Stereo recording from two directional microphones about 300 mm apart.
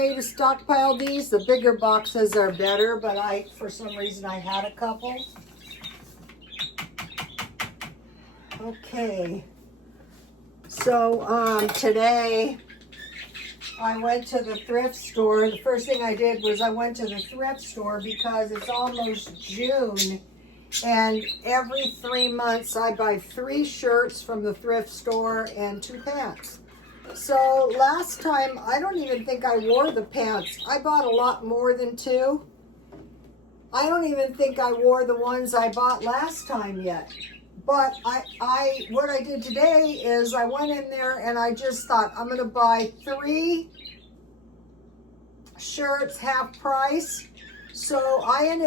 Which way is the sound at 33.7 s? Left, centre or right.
Centre.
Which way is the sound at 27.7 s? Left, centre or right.
Centre.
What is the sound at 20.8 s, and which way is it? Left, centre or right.
Speech, centre.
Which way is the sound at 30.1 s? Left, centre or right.
Centre.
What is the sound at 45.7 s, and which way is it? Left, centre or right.
Speech, centre.